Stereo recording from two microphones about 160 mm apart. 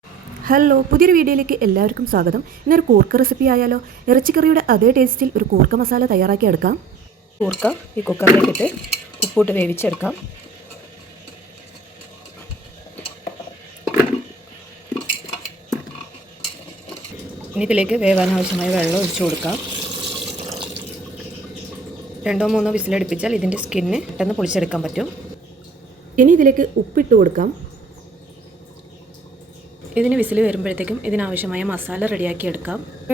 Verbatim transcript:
Hello, പുതിയൊരു വീഡിയോയിലേക്ക് എല്ലാവർക്കും സ്വാഗതം. ഇന്നൊരു കൂർക്ക റെസിപ്പി ആയാലോ. ഇറച്ചിക്കറിയുടെ അതേ ടേസ്റ്റിൽ ഒരു കൂർക്ക മസാല തയ്യാറാക്കി എടുക്കാം. കൂർക്ക ഈ കുക്കറിലേക്കിട്ട് ഉപ്പിട്ട് വേവിച്ചെടുക്കാം. ഇനി ഇതിലേക്ക് വേവാൻ ആവശ്യമായ വെള്ളം ഒഴിച്ചു കൊടുക്കാം. രണ്ടോ മൂന്നോ വിസിലടുപ്പിച്ചാൽ ഇതിൻ്റെ സ്കിന്ന് പെട്ടെന്ന് പൊളിച്ചെടുക്കാൻ പറ്റും. ഇനി ഇതിലേക്ക് ഉപ്പിട്ട് കൊടുക്കാം. ഇതിന് വിസിൽ വരുമ്പോഴത്തേക്കും ഇതിനാവശ്യമായ മസാല റെഡിയാക്കി എടുക്കാം.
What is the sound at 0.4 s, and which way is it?
A woman's voice, 60° right (ahead or behind).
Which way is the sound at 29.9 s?
10° right (ahead or behind).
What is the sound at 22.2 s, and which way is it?
A woman's voice, 5° right (ahead or behind).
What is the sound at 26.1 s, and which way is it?
A woman's voice, 55° right (ahead or behind).